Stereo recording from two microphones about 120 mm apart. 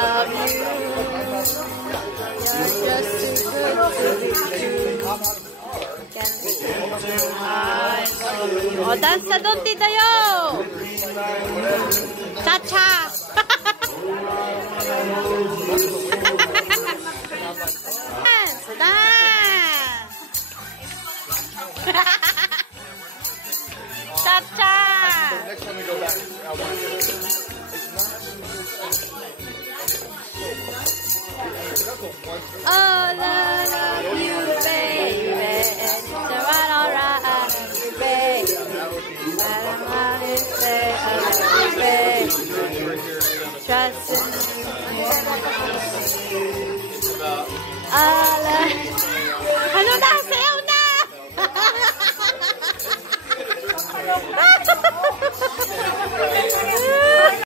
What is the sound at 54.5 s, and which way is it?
Snicker, 20° right (ahead or behind).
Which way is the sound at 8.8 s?
15° right (ahead or behind).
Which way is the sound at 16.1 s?
20° right (ahead or behind).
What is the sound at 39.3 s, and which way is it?
Music, 25° right (ahead or behind).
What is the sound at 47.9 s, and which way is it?
Jingle bell, 15° right (ahead or behind).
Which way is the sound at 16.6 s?
Centre (ahead or behind).